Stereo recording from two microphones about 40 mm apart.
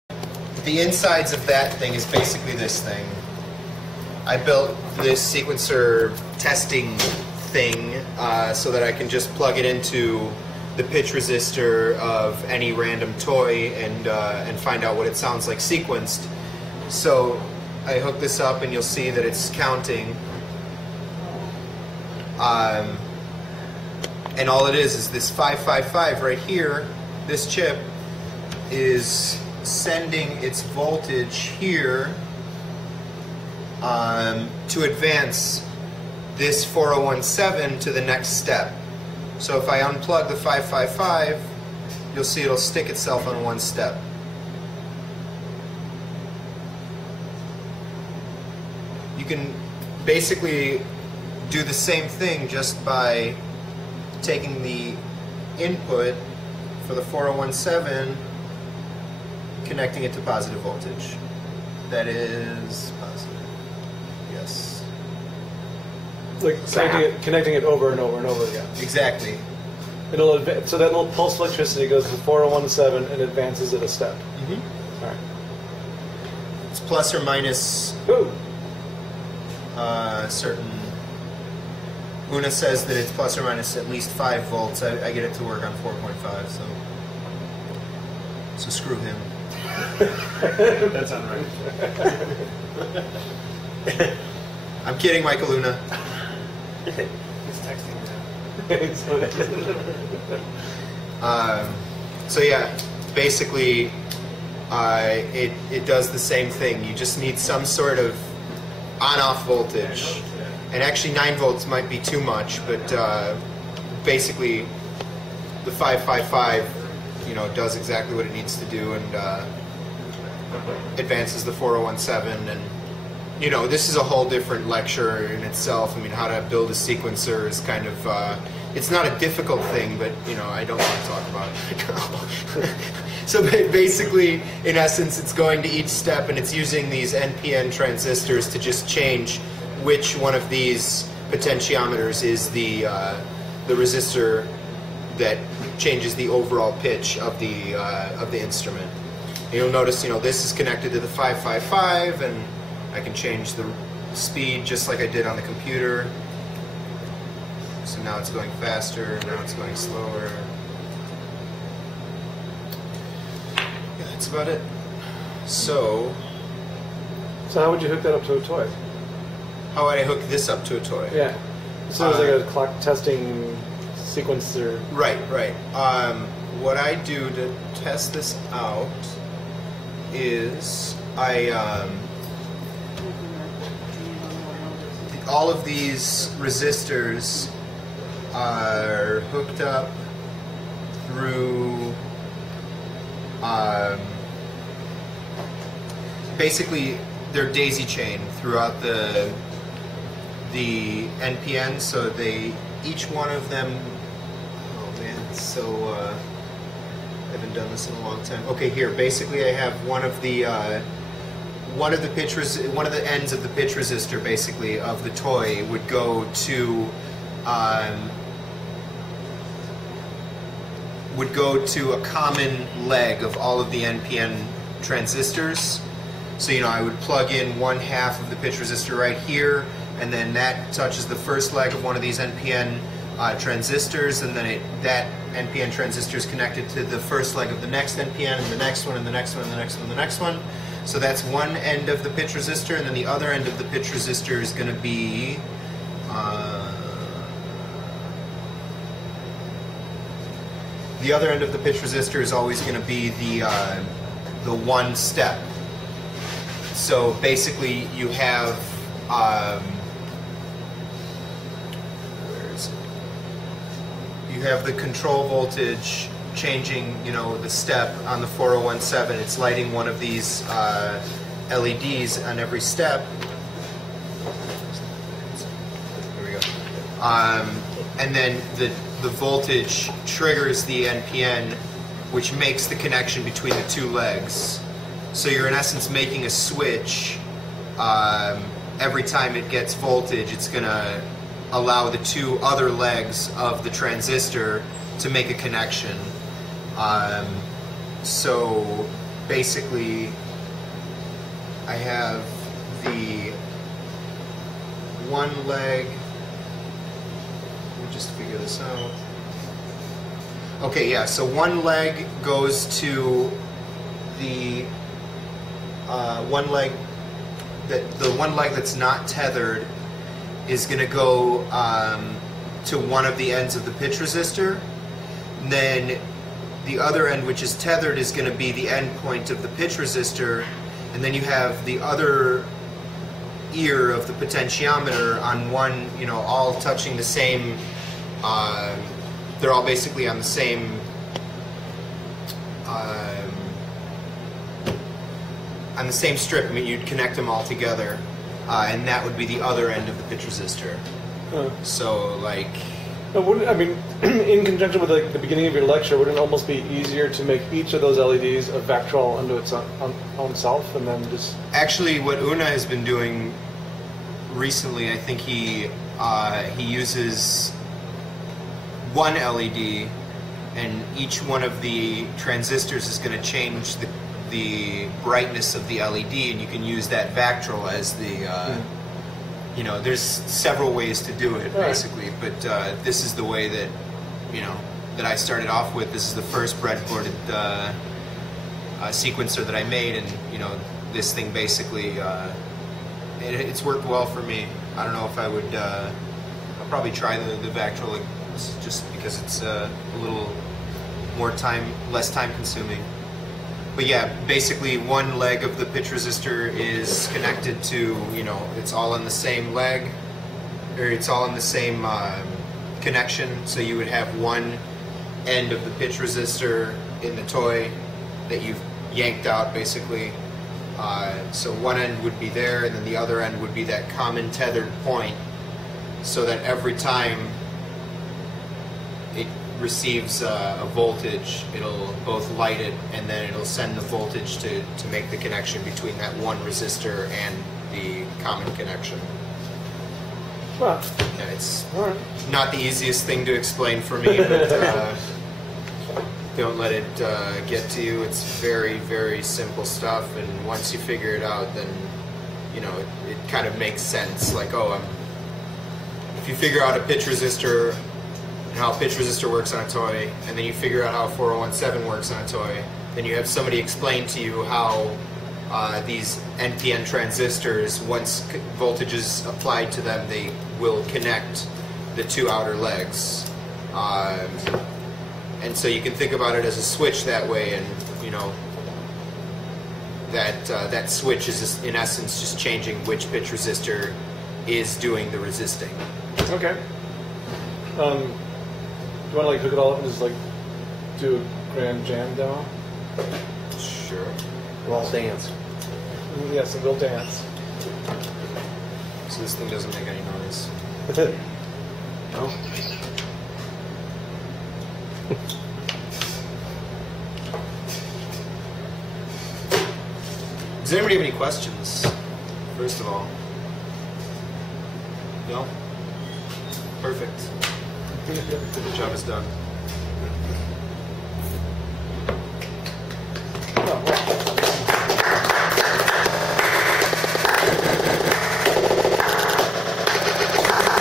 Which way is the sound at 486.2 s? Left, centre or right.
Right.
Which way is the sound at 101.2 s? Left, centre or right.
Centre.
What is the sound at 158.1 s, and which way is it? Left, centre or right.
Speech, centre.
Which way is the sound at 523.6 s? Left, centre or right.
Centre.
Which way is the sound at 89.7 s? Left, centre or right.
Right.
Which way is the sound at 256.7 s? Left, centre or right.
Centre.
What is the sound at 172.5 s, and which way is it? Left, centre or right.
Speech, right.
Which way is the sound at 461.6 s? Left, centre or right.
Centre.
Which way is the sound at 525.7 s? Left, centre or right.
Centre.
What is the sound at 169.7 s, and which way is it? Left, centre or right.
A man's voice, centre.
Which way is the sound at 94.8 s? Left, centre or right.
Centre.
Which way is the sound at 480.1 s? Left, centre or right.
Centre.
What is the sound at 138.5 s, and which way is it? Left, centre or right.
Speech, centre.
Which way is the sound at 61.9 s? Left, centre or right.
Centre.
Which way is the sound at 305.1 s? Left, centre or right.
Centre.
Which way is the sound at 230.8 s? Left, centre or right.
Centre.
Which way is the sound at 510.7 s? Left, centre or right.
Centre.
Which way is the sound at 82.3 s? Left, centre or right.
Centre.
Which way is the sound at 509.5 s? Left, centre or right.
Centre.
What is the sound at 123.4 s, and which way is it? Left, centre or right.
A man's voice, centre.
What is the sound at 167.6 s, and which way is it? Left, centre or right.
Speech, centre.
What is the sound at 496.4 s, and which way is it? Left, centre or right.
Speech, centre.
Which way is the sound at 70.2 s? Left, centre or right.
Right.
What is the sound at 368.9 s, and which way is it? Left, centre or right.
Speech, centre.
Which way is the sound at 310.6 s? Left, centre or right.
Centre.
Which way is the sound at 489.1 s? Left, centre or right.
Centre.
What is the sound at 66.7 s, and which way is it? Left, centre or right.
Speech, right.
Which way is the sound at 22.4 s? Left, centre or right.
Centre.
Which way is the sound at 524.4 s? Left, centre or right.
Right.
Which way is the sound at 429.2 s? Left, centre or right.
Centre.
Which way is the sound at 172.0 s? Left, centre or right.
Centre.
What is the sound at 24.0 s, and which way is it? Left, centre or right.
Speech, centre.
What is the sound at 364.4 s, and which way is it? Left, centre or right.
Speech, centre.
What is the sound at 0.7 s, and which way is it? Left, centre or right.
Speech, centre.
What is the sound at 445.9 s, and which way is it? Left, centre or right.
Speech, centre.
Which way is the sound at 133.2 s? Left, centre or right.
Centre.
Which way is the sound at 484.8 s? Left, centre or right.
Centre.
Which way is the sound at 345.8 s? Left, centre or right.
Centre.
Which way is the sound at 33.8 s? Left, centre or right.
Centre.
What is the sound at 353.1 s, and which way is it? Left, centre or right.
Speech, right.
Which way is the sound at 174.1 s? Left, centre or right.
Centre.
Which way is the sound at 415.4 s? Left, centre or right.
Centre.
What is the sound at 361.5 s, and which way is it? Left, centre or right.
Speech, centre.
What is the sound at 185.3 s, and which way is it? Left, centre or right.
Speech, centre.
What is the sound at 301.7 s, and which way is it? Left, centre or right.
Speech, centre.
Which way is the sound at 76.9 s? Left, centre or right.
Centre.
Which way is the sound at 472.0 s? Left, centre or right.
Centre.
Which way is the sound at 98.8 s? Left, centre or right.
Right.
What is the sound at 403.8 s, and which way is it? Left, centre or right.
Speech, centre.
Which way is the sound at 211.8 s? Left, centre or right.
Centre.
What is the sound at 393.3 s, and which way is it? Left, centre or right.
Speech, centre.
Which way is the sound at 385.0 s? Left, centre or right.
Centre.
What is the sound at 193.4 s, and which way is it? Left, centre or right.
Speech, centre.